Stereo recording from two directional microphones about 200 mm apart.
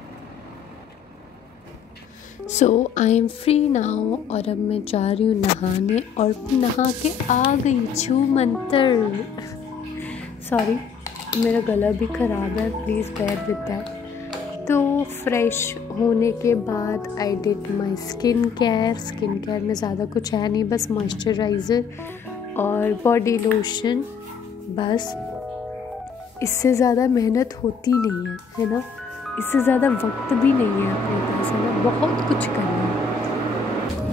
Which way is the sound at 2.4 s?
35° left (ahead or behind).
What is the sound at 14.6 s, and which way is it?
Music, 15° left (ahead or behind).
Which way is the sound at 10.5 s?
10° left (ahead or behind).